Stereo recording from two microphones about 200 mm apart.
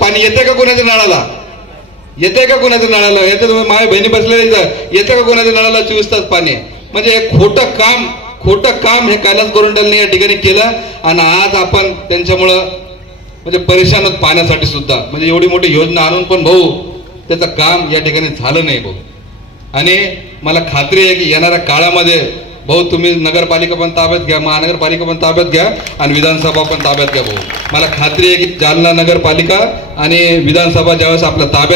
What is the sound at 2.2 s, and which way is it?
A man's voice, 30° left (ahead or behind).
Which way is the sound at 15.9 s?
30° left (ahead or behind).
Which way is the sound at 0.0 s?
30° left (ahead or behind).